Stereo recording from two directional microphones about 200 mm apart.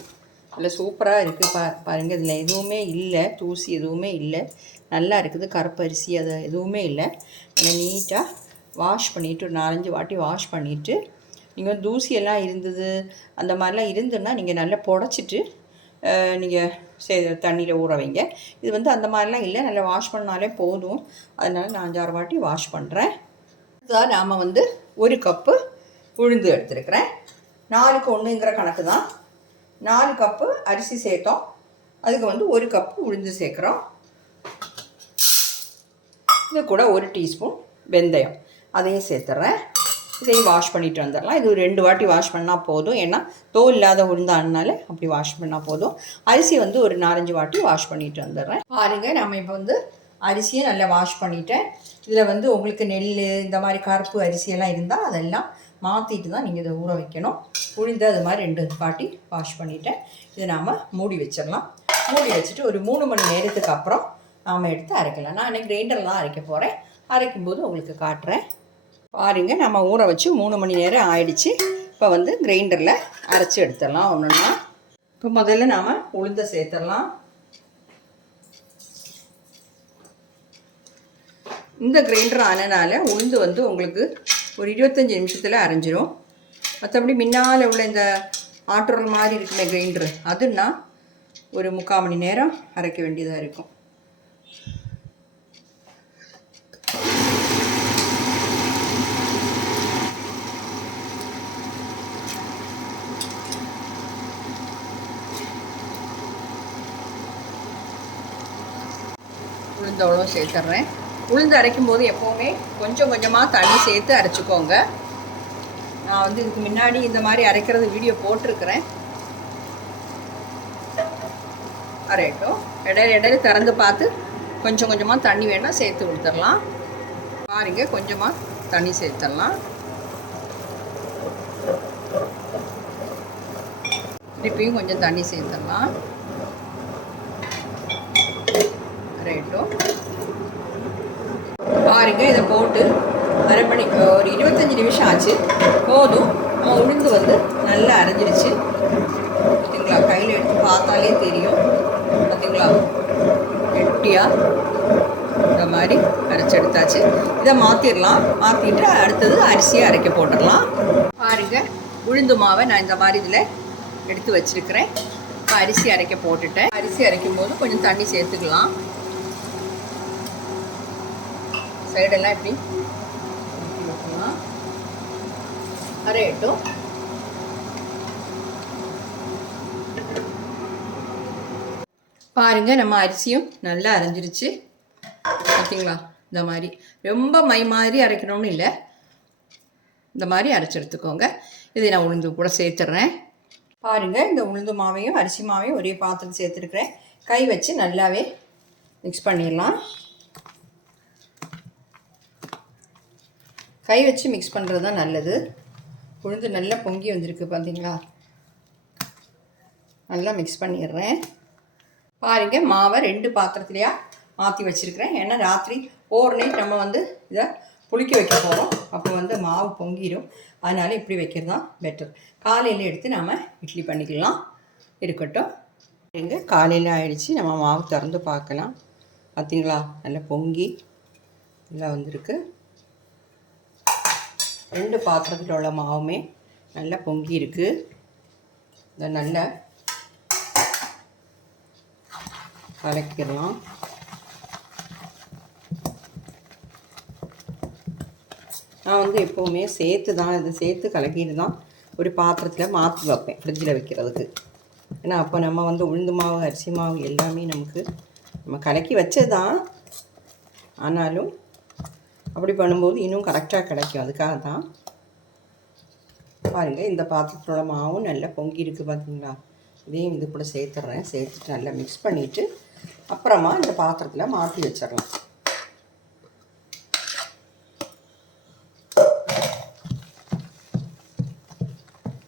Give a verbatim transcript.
இல்லை சூப்பராக இருக்குது. பா பாருங்கள் இதில் எதுவுமே இல்லை, தூசி எதுவுமே இல்லை, நல்லா இருக்குது. கருப்பரிசி அது எதுவுமே இல்லை. நல்லா நீட்டாக வாஷ் பண்ணிவிட்டு ஒரு நாலஞ்சு வாட்டி வாஷ் பண்ணிவிட்டு நீங்கள் தூசியெல்லாம் இருந்தது அந்த மாதிரிலாம் இருந்ததுன்னா நீங்கள் நல்லா புடச்சிட்டு நீங்கள் சே தண்ணியில் ஊற வைங்க. இது வந்து அந்த மாதிரிலாம் இல்லை, நல்லா வாஷ் பண்ணாலே போதும். அதனால் நான் அஞ்சாறு வாட்டி வாஷ் பண்ணுறேன். இதுதான் நாம் வந்து ஒரு கப்பு உளுந்து எடுத்துருக்கிறேன். நாலுக்கு ஒன்றுங்கிற கணக்கு தான். நாலு கப்பு அரிசி சேர்த்தோம், அதுக்கு வந்து ஒரு கப்பு உளுந்து சேர்க்குறோம். இது கூட ஒரு டீஸ்பூன் வெந்தயம் அதையும் சேர்த்துட்றேன். இதையும் வாஷ் பண்ணிட்டு வந்துடலாம். இது ரெண்டு வாட்டி வாஷ் பண்ணால் போதும், ஏன்னா தோல் இல்லாத உளுந்தானால அப்படி வாஷ் பண்ணால் போதும். அரிசி வந்து ஒரு நாலஞ்சு வாட்டி வாஷ் பண்ணிட்டு வந்துடுறேன். பாருங்கள், நம்ம இப்போ வந்து அரிசியை நல்லா வாஷ் பண்ணிட்டேன். இதில் வந்து உங்களுக்கு நெல் இந்த மாதிரி கருப்பு அரிசியெல்லாம் இருந்தால் அதெல்லாம் மாற்றிட்டு தான் நீங்கள் இதை ஊற வைக்கணும். உளுந்து அது மாதிரி ரெண்டு வாட்டி வாஷ் பண்ணிவிட்டேன். இதை நாம் மூடி வச்சிடலாம். மூடி வச்சுட்டு ஒரு மூணு மணி நேரத்துக்கு அப்புறம் நாம் எடுத்து அரைக்கலாம். நான் அன்றைக்கி கிரைண்டரில் தான் அரைக்க போகிறேன். அரைக்கும்போது உங்களுக்கு காட்டுறேன். பாருங்கள், நம்ம ஊற வச்சு மூணு மணி நேரம் ஆயிடுச்சு. இப்போ வந்து கிரைண்டரில் அரைச்சி எடுத்துடலாம் ஒன்றுன்னா. இப்போ முதல்ல நாம் உளுந்தை சேர்த்துடலாம். இந்த கிரைண்டர் ஆனனால உளுந்து வந்து உங்களுக்கு ஒரு இருபத்தஞ்சி நிமிஷத்தில் அரைஞ்சிரும். மற்றபடி முன்னால் உள்ள இந்த ஆட்டுறல் மாதிரி இருக்குமே கிரைண்டரு, அதுன்னா ஒரு முக்கால் மணி நேரம் அரைக்க வேண்டியதாக இருக்கும். உளுந்து அவ்வளோ சேர்த்துட்றேன். உளுந்து அரைக்கும் போது எப்போவுமே கொஞ்சம் கொஞ்சமாக தண்ணி சேர்த்து அரைச்சிக்கோங்க. நான் வந்து இதுக்கு முன்னாடி இந்த மாதிரி அரைக்கிறது வீடியோ போட்டிருக்கிறேன். அரையட்டும். இடையில இடையில திறந்து பார்த்து கொஞ்சம் கொஞ்சமாக தண்ணி வேணால் சேர்த்து கொடுத்துடலாம். பாருங்க, கொஞ்சமாக தண்ணி சேர்த்துடலாம். திருப்பியும் கொஞ்சம் தண்ணி சேர்த்துடலாம். அரையட்டும். பாருங்க, இதை போட்டு அரை மணி ஒரு இருபத்தஞ்சி நிமிஷம் ஆச்சு. போதும். உளுந்து வந்து நல்லா அரைஞ்சிருச்சு. பார்த்தீங்களா, கையில் எடுத்து பார்த்தாலே தெரியும். பார்த்தீங்களா, கெட்டியாக இந்த மாதிரி அரைச்சி எடுத்தாச்சு. இதை மாற்றிடலாம். மாற்றிட்டு அடுத்தது அரிசியை அரைக்க போட்டுடலாம். பாருங்கள், உளுந்து மாவை நான் இந்த மாதிரி இதில் எடுத்து வச்சுருக்கிறேன். இப்போ அரிசி அரைக்க போட்டுட்டேன். அரிசி அரைக்கும் போது கொஞ்சம் தண்ணி சேர்த்துக்கலாம். சைடெல்லாம் இப்படி வைக்கலாம். அரையட்டும். பாருங்கள், நம்ம அரிசியும் நல்லா அரைஞ்சிருச்சு. பார்த்தீங்களா, இந்த மாதிரி ரொம்ப மை மாதிரி அரைக்கணும்னு இல்லை, இந்த மாதிரி அரைச்சி எடுத்துக்கோங்க. இதை நான் உளுந்து கூட சேர்த்துட்றேன். பாருங்கள், இந்த உளுந்து மாவையும் அரிசி மாவையும் ஒரே பாத்திரம் சேர்த்துருக்குறேன். கை வச்சு நல்லாவே மிக்ஸ் பண்ணிடலாம். கை வச்சு மிக்ஸ் பண்ணுறது தான் நல்லது. உளுந்து நல்லா பொங்கி வந்திருக்கு பார்த்தீங்களா. நல்லா மிக்ஸ் பண்ணிடுறேன். பாருங்கள், மாவை ரெண்டு பாத்திரத்துலையாக மாற்றி வச்சுருக்கிறேன். ஏன்னா ராத்திரி ஓவர் நைட் நம்ம வந்து இதை புளிக்க வைக்க போகிறோம். அப்போ வந்து மாவு பொங்கிடும். அதனால் இப்படி வைக்கிறது தான் பெட்டர். காலையில் எடுத்து நாம் இட்லி பண்ணிக்கலாம். இருக்கட்டும். எங்கே காலையில் ஆகிடுச்சு. நம்ம மாவு திறந்து பார்க்கலாம். பார்த்தீங்களா, நல்லா பொங்கி நல்லா வந்திருக்கு. ரெண்டு பாத்திரத்தில் உள்ள மாவுமே நல்லா பொங்கி இருக்குது. இதை நல்லா கலக்கிடலாம். நான் வந்து எப்போவுமே சேர்த்து தான் இதை சேர்த்து கலக்கிட்டு தான் ஒரு பாத்திரத்தில் மாற்றி வைப்பேன் ஃப்ரிட்ஜில் வைக்கிறதுக்கு. ஏன்னா அப்போ நம்ம வந்து உளுந்து மாவு அரிசி மாவு எல்லாமே நமக்கு நம்ம கலக்கி வச்சது தான். ஆனாலும் அப்படி பண்ணும்போது இன்னும் கரெக்டாக கிடைக்கும். அதுக்காக தான். பாருங்கள், இந்த பாத்திரத்தோட மாவும் நல்லா பொங்கி இருக்குது பார்த்தீங்களா. இதையும் இது கூட சேர்த்துட்றேன். சேர்த்துட்டு நல்லா மிக்ஸ் பண்ணிவிட்டு அப்புறமா இந்த பாத்திரத்தில் மாற்றி வச்சிடலாம்.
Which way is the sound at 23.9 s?
40° right (ahead or behind).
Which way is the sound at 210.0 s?
30° right (ahead or behind).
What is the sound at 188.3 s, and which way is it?
Speech, 55° right (ahead or behind).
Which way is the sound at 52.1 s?
20° right (ahead or behind).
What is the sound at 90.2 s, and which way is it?
Speech, 50° right (ahead or behind).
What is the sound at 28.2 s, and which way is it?
Speech, 35° right (ahead or behind).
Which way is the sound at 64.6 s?
25° right (ahead or behind).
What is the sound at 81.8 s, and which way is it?
Speech, 50° right (ahead or behind).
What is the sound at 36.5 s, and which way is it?
Speech, 35° right (ahead or behind).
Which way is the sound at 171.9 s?
55° right (ahead or behind).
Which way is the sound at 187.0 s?
55° right (ahead or behind).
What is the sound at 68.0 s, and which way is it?
Speech, 30° right (ahead or behind).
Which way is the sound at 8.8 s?
35° right (ahead or behind).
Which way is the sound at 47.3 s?
35° right (ahead or behind).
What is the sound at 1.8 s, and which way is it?
A woman's voice, 30° right (ahead or behind).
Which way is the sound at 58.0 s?
30° right (ahead or behind).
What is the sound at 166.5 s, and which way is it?
A woman's voice, 55° right (ahead or behind).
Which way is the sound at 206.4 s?
30° right (ahead or behind).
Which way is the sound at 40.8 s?
35° right (ahead or behind).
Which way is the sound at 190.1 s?
55° right (ahead or behind).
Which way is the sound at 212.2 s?
40° right (ahead or behind).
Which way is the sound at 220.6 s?
35° right (ahead or behind).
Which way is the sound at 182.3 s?
55° right (ahead or behind).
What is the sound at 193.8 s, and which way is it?
A woman's voice, 25° right (ahead or behind).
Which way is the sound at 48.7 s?
25° right (ahead or behind).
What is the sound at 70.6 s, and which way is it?
Speech, 35° right (ahead or behind).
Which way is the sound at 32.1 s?
35° right (ahead or behind).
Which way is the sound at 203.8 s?
35° right (ahead or behind).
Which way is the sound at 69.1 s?
40° right (ahead or behind).